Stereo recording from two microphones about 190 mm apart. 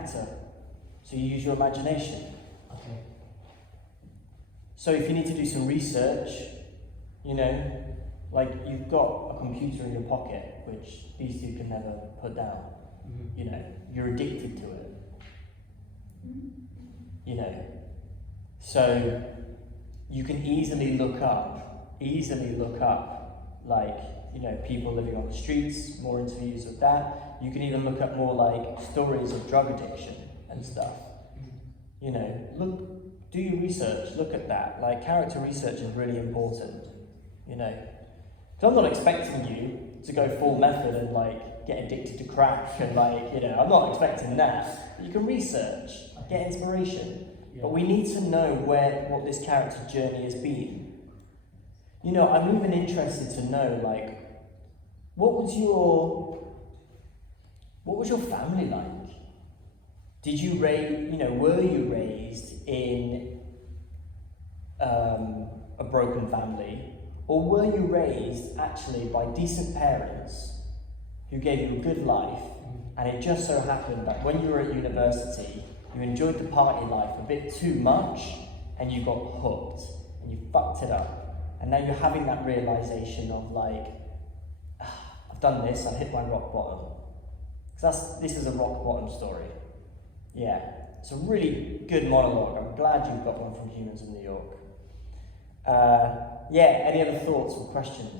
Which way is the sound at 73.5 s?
55° left (ahead or behind).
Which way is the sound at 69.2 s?
40° left (ahead or behind).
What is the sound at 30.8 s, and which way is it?
A man's voice, 45° left (ahead or behind).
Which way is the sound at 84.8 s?
35° left (ahead or behind).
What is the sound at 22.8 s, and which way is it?
A man's voice, 45° left (ahead or behind).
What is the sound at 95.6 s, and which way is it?
A man's voice, 35° left (ahead or behind).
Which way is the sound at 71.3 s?
40° left (ahead or behind).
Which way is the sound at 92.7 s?
35° left (ahead or behind).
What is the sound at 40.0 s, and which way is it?
A man's voice, 40° left (ahead or behind).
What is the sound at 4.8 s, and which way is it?
A man's voice, 35° left (ahead or behind).